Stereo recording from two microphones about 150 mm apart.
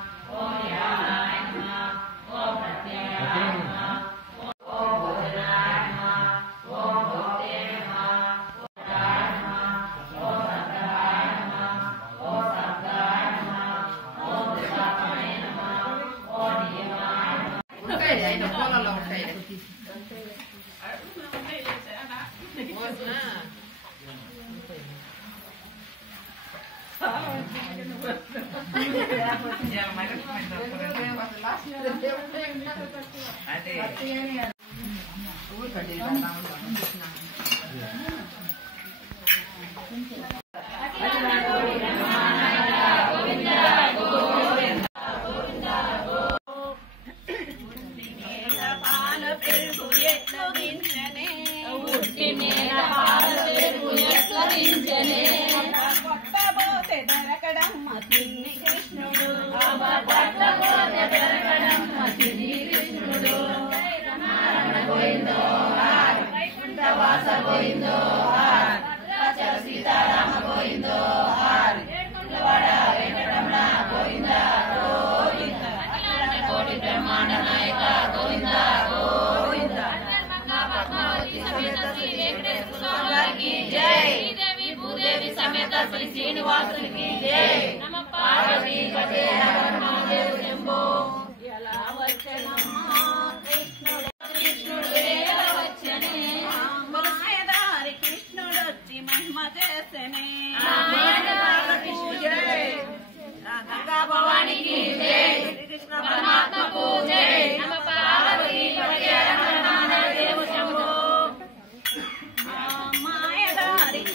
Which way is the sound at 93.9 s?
15° left (ahead or behind).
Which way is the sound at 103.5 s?
10° left (ahead or behind).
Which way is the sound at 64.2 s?
55° right (ahead or behind).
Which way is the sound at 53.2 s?
30° right (ahead or behind).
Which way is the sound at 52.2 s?
10° right (ahead or behind).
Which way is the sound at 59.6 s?
30° right (ahead or behind).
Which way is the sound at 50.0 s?
Centre (ahead or behind).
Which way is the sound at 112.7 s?
10° left (ahead or behind).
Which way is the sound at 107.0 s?
15° left (ahead or behind).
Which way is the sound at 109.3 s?
15° left (ahead or behind).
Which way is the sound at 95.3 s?
25° left (ahead or behind).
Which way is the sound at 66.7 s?
50° right (ahead or behind).